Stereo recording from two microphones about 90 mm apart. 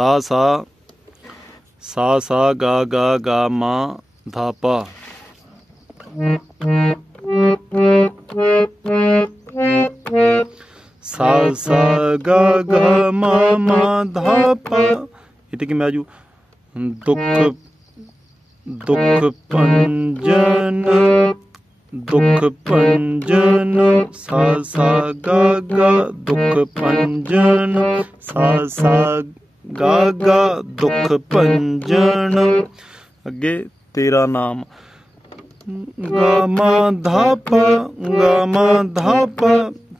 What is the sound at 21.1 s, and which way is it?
Music, 15° left (ahead or behind).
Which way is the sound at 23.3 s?
10° right (ahead or behind).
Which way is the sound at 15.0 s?
10° right (ahead or behind).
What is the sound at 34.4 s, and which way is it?
Speech, 15° left (ahead or behind).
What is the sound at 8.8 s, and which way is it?
Music, 15° left (ahead or behind).